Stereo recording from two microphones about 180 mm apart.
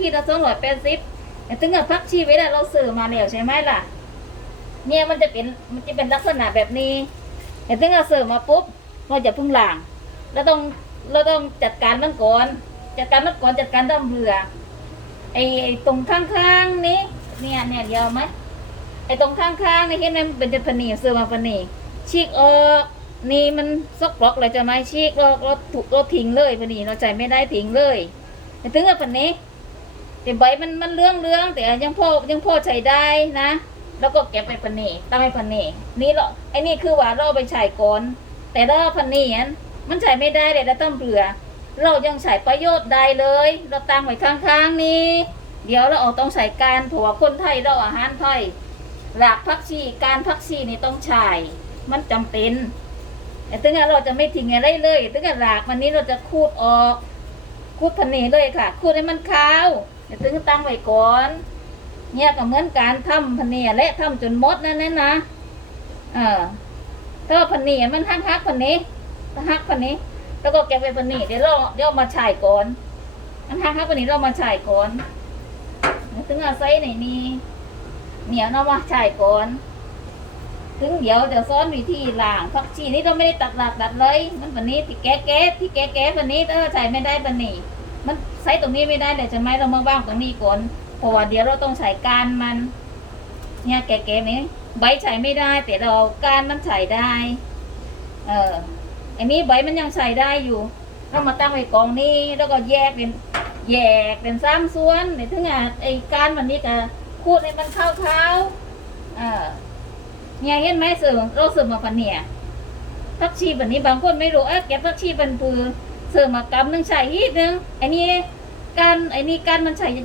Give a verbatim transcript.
กินละสองร้อยแปดสิบถึงกับพักชีเวลาเราซื้อมาแล้วใช่ไหมล่ะเนี่ยมันจะเป็นมันจะเป็นลักษณะแบบนี้แต่ถึงกับซื้อมาปุ๊บเราจะพึ่งล้างเราต้องเราต้องจัดการมันก่อนจัดการมันก่อนจัดการด้ามเรือไอ้ตรงข้างๆนี้เนี่ยเนี่ยเดียวไหมไอ้ตรงข้างๆนี่เห็นไหมมันเป็นพันนีซื้อมาพันนีฉีกออกนี่มันซอกบล็อกเลยจะไหมฉีกเราเราถูกเราทิ้งเลยพันนีเราใจไม่ได้ทิ้งเลยแต่ถึงกับพันนี้แต่ใบมันมันเรื่องเรื่องแต่ยังพอยังพอใช้ได้นะแล้วก็เก็บไปพันนีตั้งไปพันนีนี่เราไอ้นี่คือว่าเราไปใช้ก่อนแต่ถ้าพันนีนั้นมันใช้ไม่ได้เลยแล้วต้มเปลือกเรายังใช้ประโยชน์ได้เลยเราตั้งไว้ข้างๆนี้เดี๋ยวเราเอาต้องใส่การถั่วคนไทยเราอาหารไทยหลักผักชีการผักชีนี่ต้องใช้มันจำเป็นแต่ถึงเราจะไม่ทิ้งอะไรเลยถึงหลักวันนี้เราจะคูดออกคูดพันนีเลยค่ะคูดให้มันขาวแต่ถึงตั้งไว้ก่อนเนี่ยก็เหมือนการทำพันนีและทำจนหมดนั่นนะนะเออถ้าพันนีมันหักหักพันนี้หักพันนี้แล้วก็เก็บไว้พันนีเดี๋ยวเราเดี๋ยวมาใช้ก่อนมันหักหักพันนี้เรามาใช้ก่อนถึงอาศัยไหนนี่เหนียวเรามาใช้ก่อนถึงเดี๋ยวจะซ้อนวิธีล้างผักชีนี่เราไม่ได้ตัดหลักตัดเลยมันพันนี้ที่แก้แก้ที่แก้แก้พันนี้ถ้าใช้ไม่ได้พันนี้มันใช้ตรงนี้ไม่ได้เลยจะไหมเรามาบ้างตรงนี้ก่อนเพราะว่าเดี๋ยวเราต้องใช้การมันเนี่ยแก่ๆไหมใบใช้ไม่ได้แต่เราการมันใช้ได้เอออันนี้ใบมันยังใช้ได้อยู่เรามาตั้งไว้กองนี้แล้วก็แยกเป็นแยกเป็นสามส่วนในถึงอ่ะไอ้การมันนี้ก็คูดให้มันเข้าเข้าเออเนี่ยเห็นไหมเสริมเราเสริมมาพันเนี่ยผักชีแบบนี้บางคนไม่รู้เอ๊ะแกผักชีเป็นปืนเสริมมากำนึงใส่อีกนึงอันนี้การไอ้นี่การมันใช้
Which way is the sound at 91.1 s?
55° left (ahead or behind).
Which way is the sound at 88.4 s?
50° left (ahead or behind).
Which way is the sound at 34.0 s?
70° left (ahead or behind).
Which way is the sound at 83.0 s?
50° left (ahead or behind).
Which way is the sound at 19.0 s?
70° left (ahead or behind).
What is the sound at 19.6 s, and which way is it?
A child's voice, 55° left (ahead or behind).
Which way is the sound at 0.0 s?
60° left (ahead or behind).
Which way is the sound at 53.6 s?
65° left (ahead or behind).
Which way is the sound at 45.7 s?
55° left (ahead or behind).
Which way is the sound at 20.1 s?
50° left (ahead or behind).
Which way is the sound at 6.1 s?
55° left (ahead or behind).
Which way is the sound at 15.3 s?
60° left (ahead or behind).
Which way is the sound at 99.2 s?
45° left (ahead or behind).